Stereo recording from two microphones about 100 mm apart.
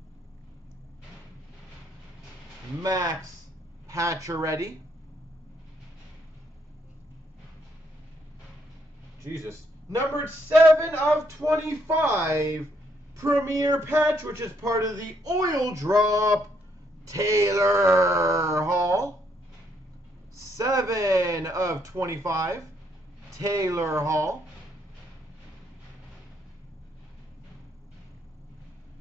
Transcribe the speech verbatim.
Max Pacioretty. Jesus. Numbered seven of twenty-five. Premier patch, which is part of the Oil Drop. Taylor Hall. seven of twenty-five. Taylor Hall.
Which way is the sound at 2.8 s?
35° right (ahead or behind).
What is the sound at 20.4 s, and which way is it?
Speech, 35° right (ahead or behind).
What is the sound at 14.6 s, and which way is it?
Speech, 35° right (ahead or behind).